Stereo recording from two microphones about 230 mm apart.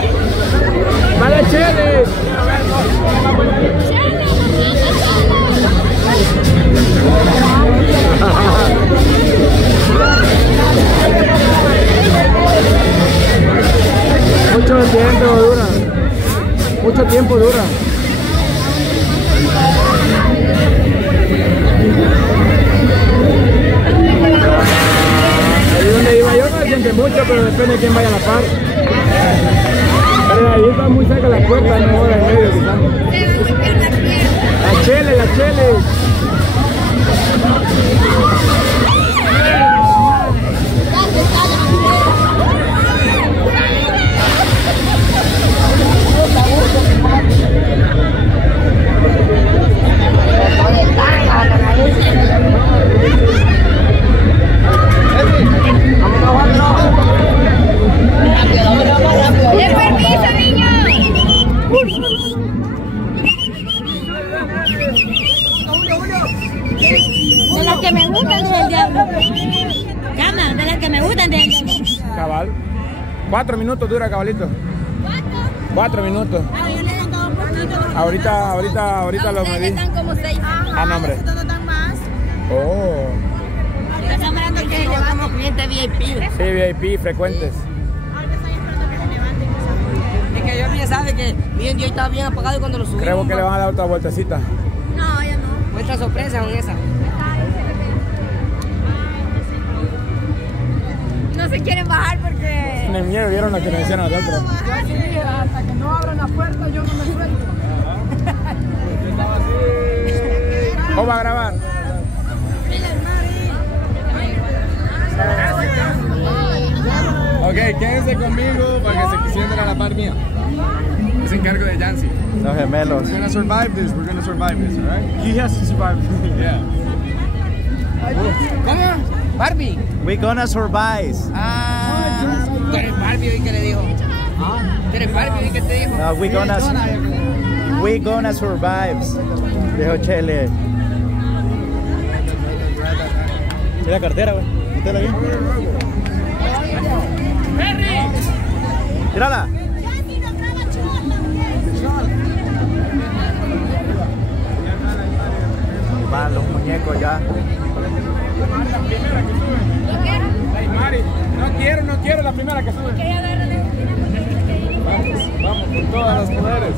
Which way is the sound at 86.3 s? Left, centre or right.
Centre.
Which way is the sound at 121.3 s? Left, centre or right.
Right.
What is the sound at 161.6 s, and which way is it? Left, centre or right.
Speech, left.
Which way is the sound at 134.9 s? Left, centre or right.
Right.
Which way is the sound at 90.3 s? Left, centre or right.
Centre.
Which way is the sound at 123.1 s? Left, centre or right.
Centre.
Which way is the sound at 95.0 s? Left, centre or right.
Right.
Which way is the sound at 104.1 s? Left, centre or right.
Left.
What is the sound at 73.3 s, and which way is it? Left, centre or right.
Speech, centre.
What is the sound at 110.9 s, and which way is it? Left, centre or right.
Speech, centre.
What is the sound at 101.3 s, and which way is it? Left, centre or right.
Music, right.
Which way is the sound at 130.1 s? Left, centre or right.
Centre.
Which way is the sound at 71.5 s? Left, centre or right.
Centre.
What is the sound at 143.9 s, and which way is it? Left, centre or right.
Speech, left.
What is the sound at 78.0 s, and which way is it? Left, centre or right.
Speech, centre.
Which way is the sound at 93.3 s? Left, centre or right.
Centre.